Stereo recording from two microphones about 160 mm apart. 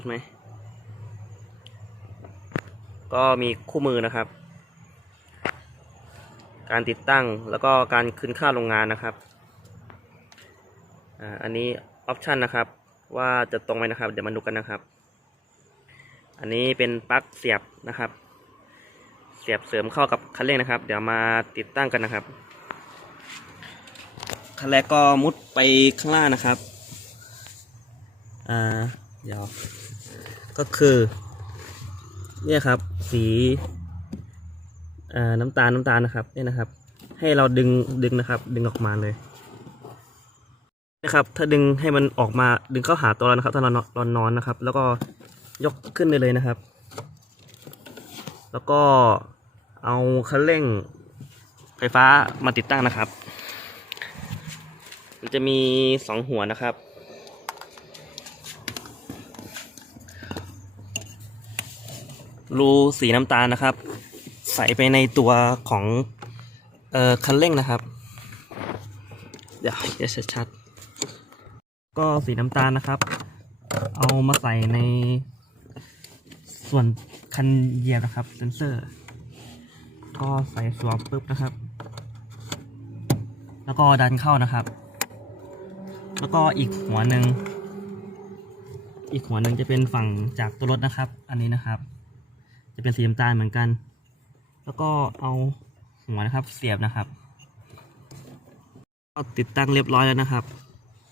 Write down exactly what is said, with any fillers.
ไหมก็มีคู่มือนะครับการติดตั้งแล้วก็การคืนค่าโรงงานนะครับอ่าอันนี้ออปชันนะครับว่าจะตรงไหมนะครับเดี๋ยวมาดูกันนะครับอันนี้เป็นปลั๊กเสียบนะครับเสียบเสริมเข้ากับคันเร่งนะครับเดี๋ยวมาติดตั้งกันนะครับคันแรกก็มุดไปข้างล่างนะครับอ่าเดี๋ยวก็คือเนี่ยครับสีอ่าน้ำตาลน้ำตาลนะครับเนี่ยนะครับให้เราดึงดึงนะครับดึงออกมาเลยนะครับถ้าดึงให้มันออกมาดึงเข้าหาตัวเรานะครับถ้าเราเรานอนนะครับแล้วก็ยกขึ้นได้เลยนะครับแล้วก็เอาคันเร่งไฟฟ้ามาติดตั้งนะครับมันจะมีสองหัวนะครับรูสีน้ำตาลนะครับใส่ไปในตัวของเอ่อคันเร่งนะครับเดี๋ยวจะชัดๆก็สีน้ำตาลนะครับเอามาใส่ในส่วนคันเหยียบนะครับเซนเซอร์ก็ใส่สวมปุ๊บนะครับแล้วก็ดันเข้านะครับแล้วก็อีกหัวหนึ่งอีกหัวหนึ่งจะเป็นฝั่งจากตัวรถนะครับอันนี้นะครับจะเป็นสีน้ำตาลเหมือนกันแล้วก็เอาหัวนะครับเสียบนะครับก็ติดตั้งเรียบร้อยแล้วนะครับ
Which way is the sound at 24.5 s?
10° left (ahead or behind).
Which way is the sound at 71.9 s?
15° left (ahead or behind).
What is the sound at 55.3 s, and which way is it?
Speech, centre (ahead or behind).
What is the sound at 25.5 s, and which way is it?
Speech, 30° left (ahead or behind).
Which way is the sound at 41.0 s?
5° left (ahead or behind).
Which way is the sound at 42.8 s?
10° right (ahead or behind).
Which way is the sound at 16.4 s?
15° right (ahead or behind).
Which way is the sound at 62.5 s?
5° left (ahead or behind).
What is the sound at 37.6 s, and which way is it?
Speech, 90° left.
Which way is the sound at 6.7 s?
15° right (ahead or behind).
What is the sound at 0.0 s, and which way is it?
Speech, 5° right (ahead or behind).